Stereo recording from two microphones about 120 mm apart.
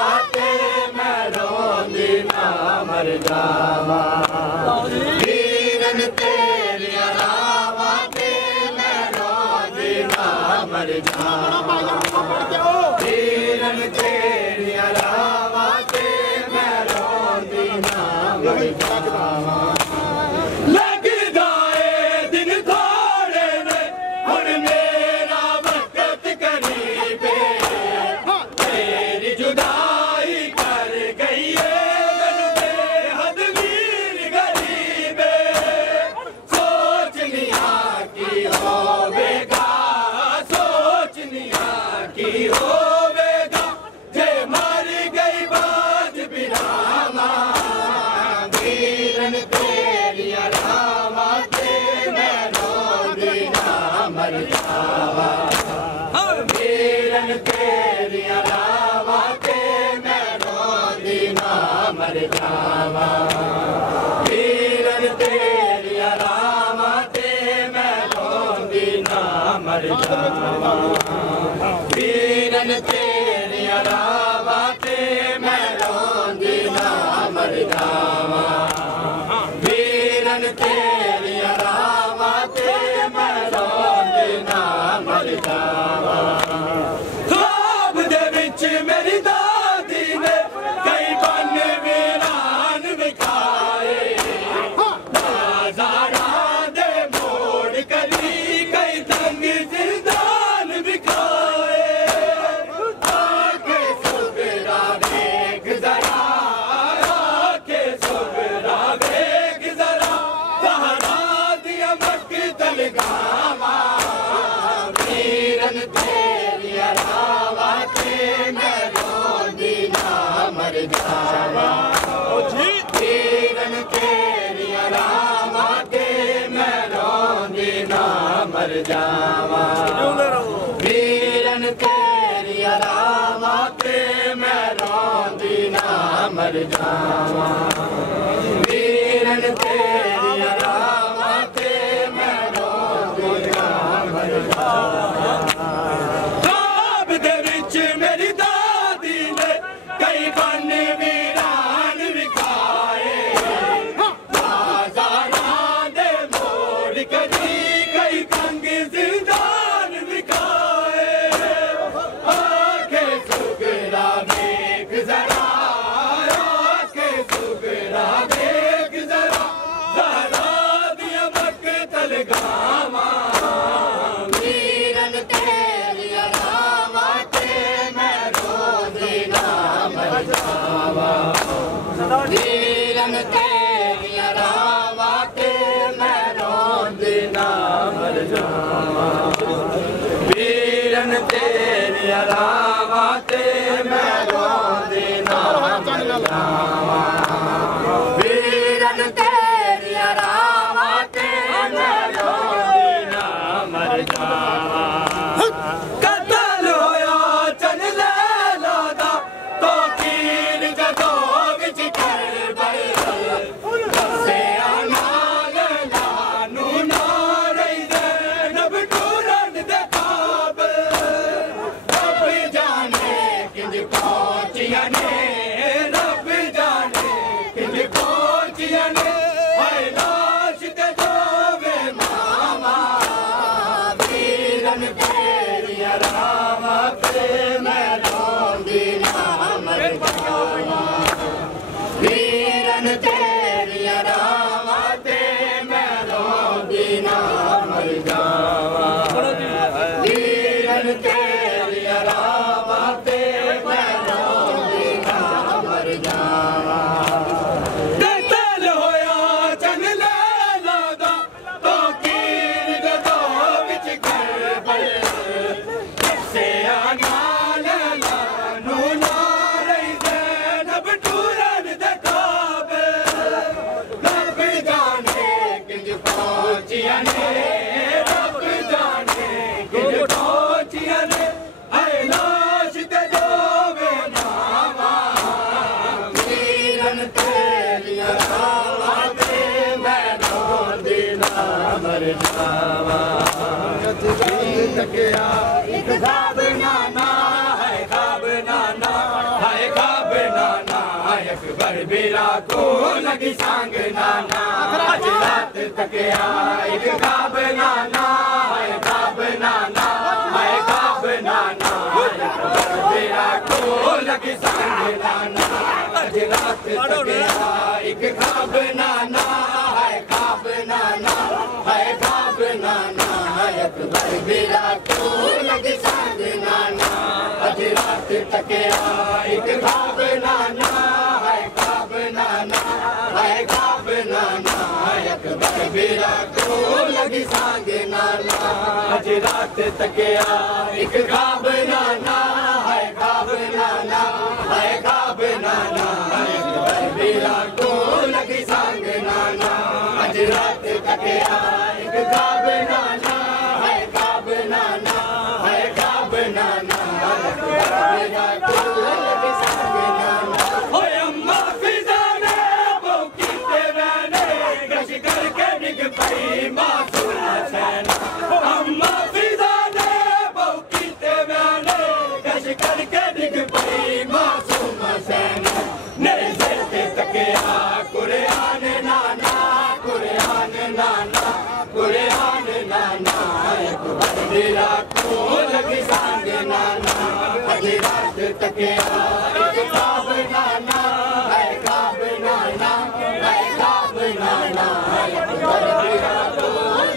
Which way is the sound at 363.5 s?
40° left (ahead or behind).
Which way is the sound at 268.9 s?
30° left (ahead or behind).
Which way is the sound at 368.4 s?
40° left (ahead or behind).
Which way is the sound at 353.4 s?
40° left (ahead or behind).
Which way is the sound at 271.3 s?
50° left (ahead or behind).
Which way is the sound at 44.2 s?
40° left (ahead or behind).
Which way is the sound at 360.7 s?
40° left (ahead or behind).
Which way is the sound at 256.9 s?
35° left (ahead or behind).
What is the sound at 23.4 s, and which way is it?
Music, 40° left (ahead or behind).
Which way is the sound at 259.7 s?
55° left (ahead or behind).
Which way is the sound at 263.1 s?
45° left (ahead or behind).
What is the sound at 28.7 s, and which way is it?
Chant, 40° left (ahead or behind).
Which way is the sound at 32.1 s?
35° left (ahead or behind).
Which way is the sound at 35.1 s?
35° left (ahead or behind).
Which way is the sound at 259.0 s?
60° left (ahead or behind).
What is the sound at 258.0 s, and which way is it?
Crowd, 35° left (ahead or behind).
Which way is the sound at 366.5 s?
40° left (ahead or behind).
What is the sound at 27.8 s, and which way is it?
Battle cry, 40° left (ahead or behind).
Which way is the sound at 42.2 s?
35° left (ahead or behind).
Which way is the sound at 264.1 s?
40° left (ahead or behind).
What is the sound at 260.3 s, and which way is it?
Battle cry, 40° left (ahead or behind).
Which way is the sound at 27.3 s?
40° left (ahead or behind).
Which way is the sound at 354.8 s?
55° left (ahead or behind).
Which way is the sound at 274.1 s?
40° left (ahead or behind).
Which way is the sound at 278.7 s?
45° left (ahead or behind).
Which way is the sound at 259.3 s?
35° left (ahead or behind).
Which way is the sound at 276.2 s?
35° left (ahead or behind).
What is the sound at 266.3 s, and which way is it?
Chant, 45° left (ahead or behind).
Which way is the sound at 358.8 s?
35° left (ahead or behind).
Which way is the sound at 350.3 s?
40° left (ahead or behind).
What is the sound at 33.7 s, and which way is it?
Battle cry, 35° left (ahead or behind).